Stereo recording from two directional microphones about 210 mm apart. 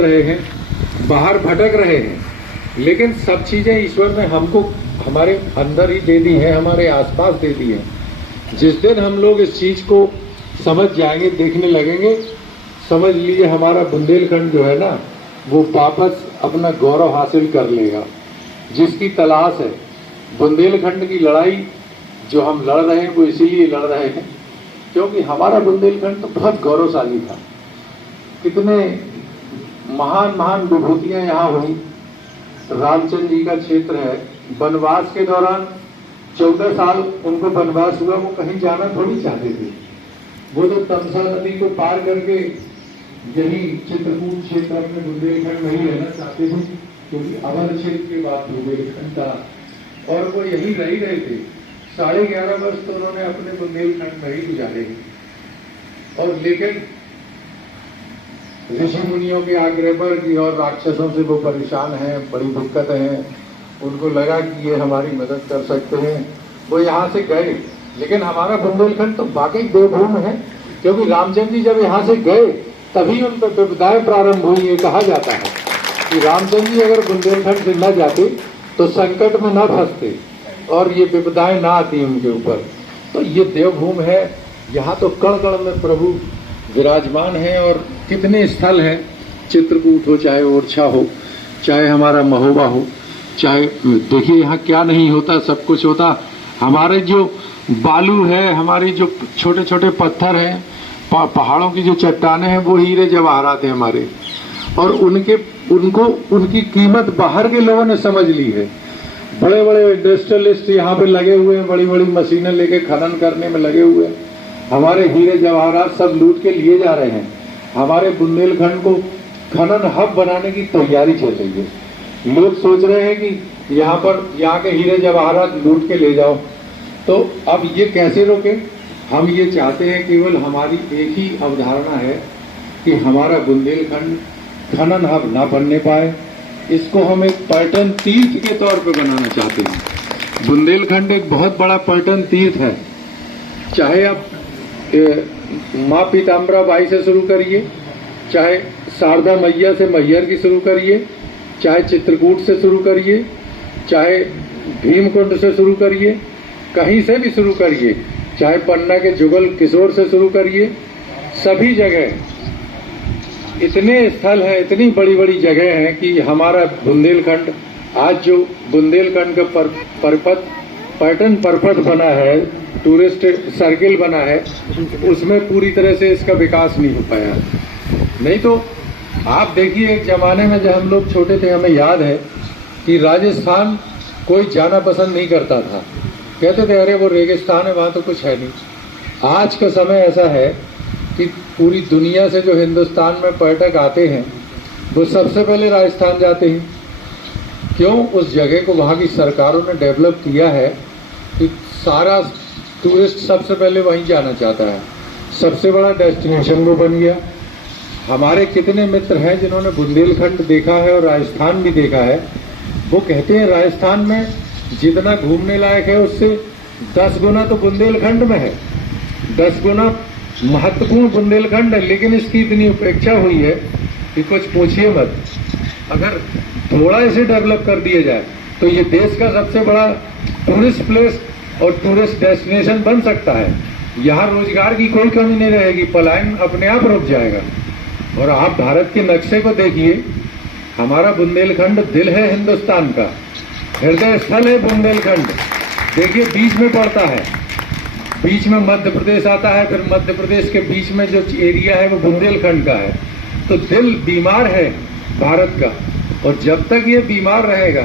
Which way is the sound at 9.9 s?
30° left (ahead or behind).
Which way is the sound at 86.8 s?
30° left (ahead or behind).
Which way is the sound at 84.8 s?
10° left (ahead or behind).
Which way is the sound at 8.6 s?
50° left (ahead or behind).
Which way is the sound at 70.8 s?
Centre (ahead or behind).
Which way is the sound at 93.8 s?
25° left (ahead or behind).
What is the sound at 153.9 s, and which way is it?
A man's voice, 40° left (ahead or behind).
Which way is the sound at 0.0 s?
60° left (ahead or behind).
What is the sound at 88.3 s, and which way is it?
A man's voice, 50° left (ahead or behind).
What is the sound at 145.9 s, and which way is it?
A man's voice, 45° left (ahead or behind).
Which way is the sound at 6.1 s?
60° left (ahead or behind).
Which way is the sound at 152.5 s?
30° left (ahead or behind).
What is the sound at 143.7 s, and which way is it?
Speech, 45° left (ahead or behind).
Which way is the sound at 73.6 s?
5° left (ahead or behind).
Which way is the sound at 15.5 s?
25° left (ahead or behind).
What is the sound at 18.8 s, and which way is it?
A man's voice, centre (ahead or behind).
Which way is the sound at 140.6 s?
40° left (ahead or behind).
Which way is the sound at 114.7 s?
10° left (ahead or behind).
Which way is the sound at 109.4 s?
15° left (ahead or behind).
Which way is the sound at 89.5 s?
30° left (ahead or behind).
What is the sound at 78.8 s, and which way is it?
A man's voice, 5° left (ahead or behind).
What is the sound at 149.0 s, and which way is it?
A man's voice, 40° left (ahead or behind).